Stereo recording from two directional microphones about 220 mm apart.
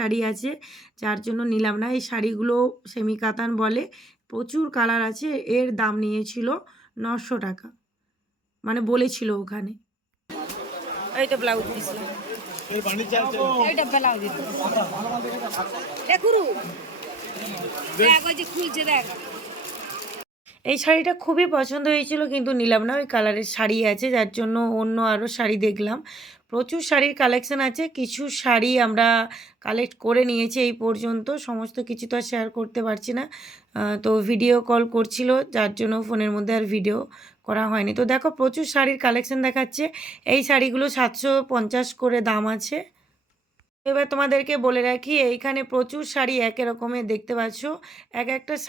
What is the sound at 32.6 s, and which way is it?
Speech, centre (ahead or behind).